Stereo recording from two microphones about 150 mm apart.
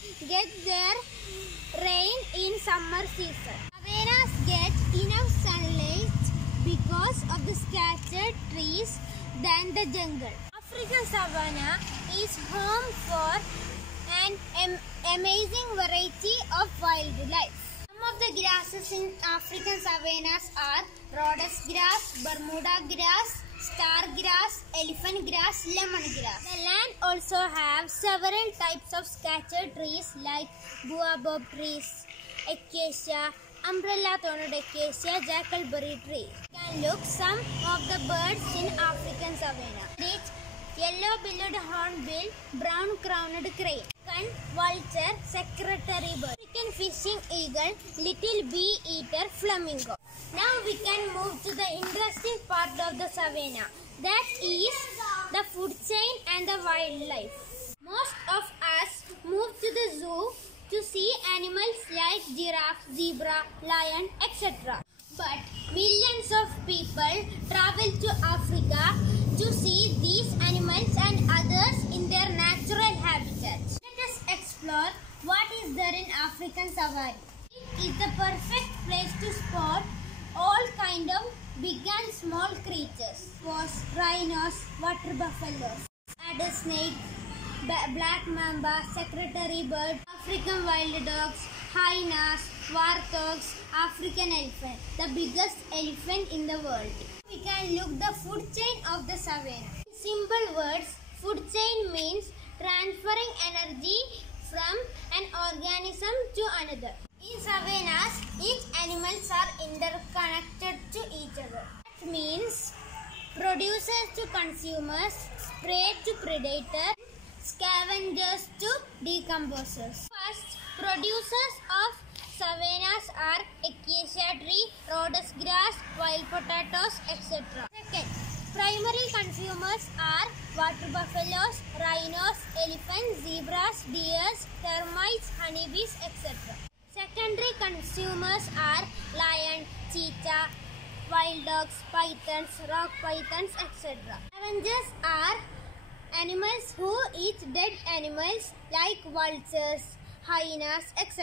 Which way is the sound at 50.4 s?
40° right (ahead or behind).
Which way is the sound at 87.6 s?
40° right (ahead or behind).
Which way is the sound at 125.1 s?
50° right (ahead or behind).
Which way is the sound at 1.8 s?
45° right (ahead or behind).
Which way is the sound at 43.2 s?
45° right (ahead or behind).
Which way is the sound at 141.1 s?
15° right (ahead or behind).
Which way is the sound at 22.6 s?
40° right (ahead or behind).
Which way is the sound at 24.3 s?
35° right (ahead or behind).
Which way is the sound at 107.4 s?
20° right (ahead or behind).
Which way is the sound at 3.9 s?
45° right (ahead or behind).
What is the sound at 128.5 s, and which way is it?
A woman's voice, 30° right (ahead or behind).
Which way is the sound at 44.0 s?
35° right (ahead or behind).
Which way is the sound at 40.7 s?
45° right (ahead or behind).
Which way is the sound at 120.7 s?
40° right (ahead or behind).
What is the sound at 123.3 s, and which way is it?
A woman's voice, 50° right (ahead or behind).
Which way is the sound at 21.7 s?
40° right (ahead or behind).